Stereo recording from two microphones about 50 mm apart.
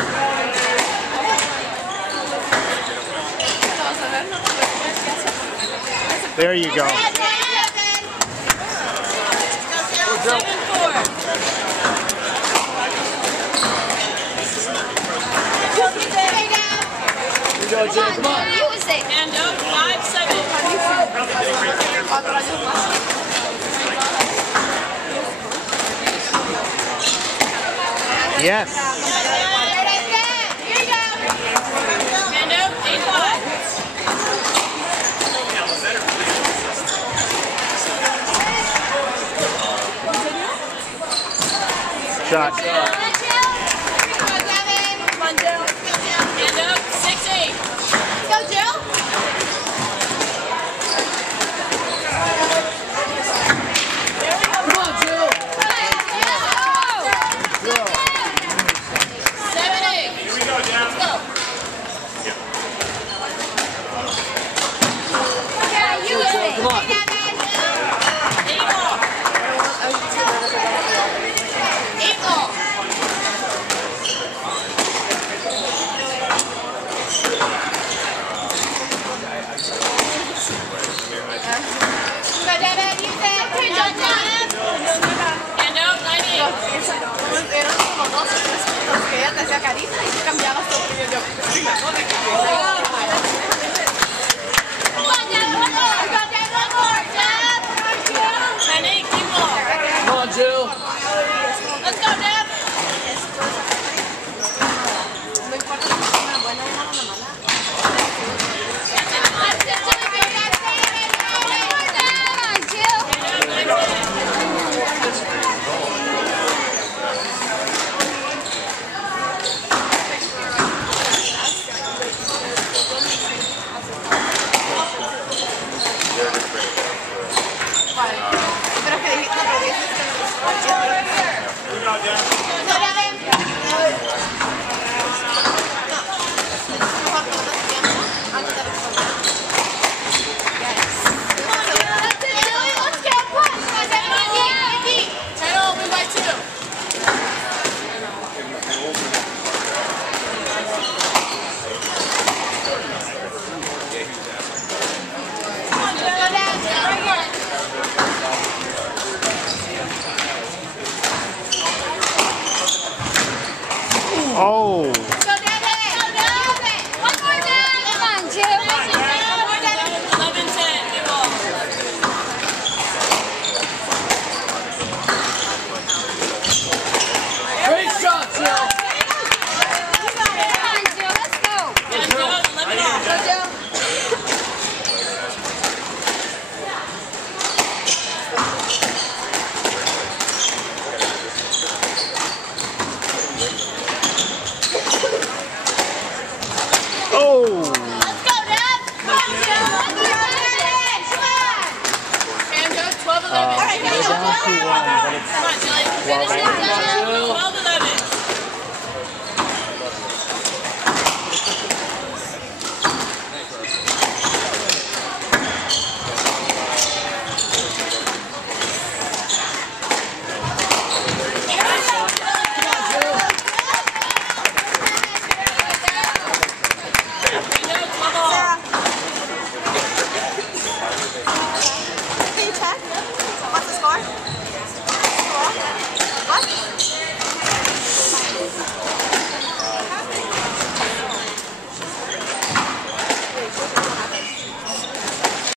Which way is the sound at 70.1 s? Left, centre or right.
Left.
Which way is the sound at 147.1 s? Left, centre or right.
Right.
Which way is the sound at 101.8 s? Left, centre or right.
Centre.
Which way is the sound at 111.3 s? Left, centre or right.
Centre.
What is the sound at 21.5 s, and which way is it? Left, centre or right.
Speech, centre.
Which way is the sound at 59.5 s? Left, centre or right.
Centre.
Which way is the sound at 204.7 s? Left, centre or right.
Left.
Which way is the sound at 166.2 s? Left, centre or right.
Centre.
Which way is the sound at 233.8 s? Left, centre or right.
Right.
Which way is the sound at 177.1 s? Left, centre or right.
Centre.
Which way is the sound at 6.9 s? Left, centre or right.
Centre.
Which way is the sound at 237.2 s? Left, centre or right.
Centre.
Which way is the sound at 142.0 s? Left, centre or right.
Centre.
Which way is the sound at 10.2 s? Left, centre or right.
Centre.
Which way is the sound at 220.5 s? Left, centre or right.
Centre.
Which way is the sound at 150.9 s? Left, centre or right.
Centre.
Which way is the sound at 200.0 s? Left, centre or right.
Centre.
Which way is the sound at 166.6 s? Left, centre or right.
Centre.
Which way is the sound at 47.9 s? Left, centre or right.
Right.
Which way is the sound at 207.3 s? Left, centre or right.
Centre.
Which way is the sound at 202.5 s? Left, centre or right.
Centre.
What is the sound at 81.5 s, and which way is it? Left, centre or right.
Basketball bounce, right.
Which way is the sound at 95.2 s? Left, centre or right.
Left.